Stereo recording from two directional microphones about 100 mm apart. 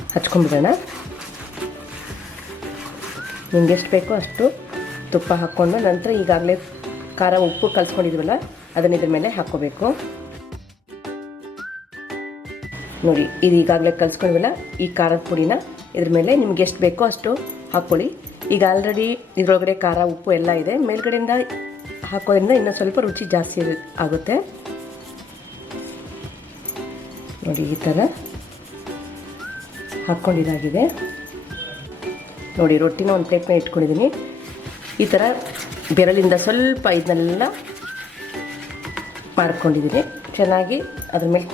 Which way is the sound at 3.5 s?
20° left (ahead or behind).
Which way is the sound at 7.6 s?
25° left (ahead or behind).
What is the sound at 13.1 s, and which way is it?
Speech, 20° left (ahead or behind).